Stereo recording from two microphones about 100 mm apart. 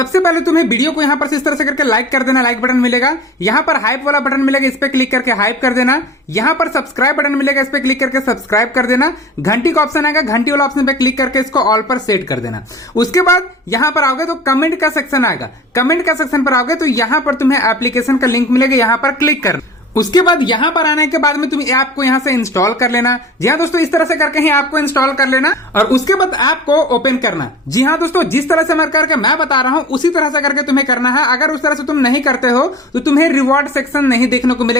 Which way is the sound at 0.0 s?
30° left (ahead or behind).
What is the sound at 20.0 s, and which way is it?
Speech, 45° left (ahead or behind).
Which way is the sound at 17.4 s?
30° left (ahead or behind).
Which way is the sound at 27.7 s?
25° left (ahead or behind).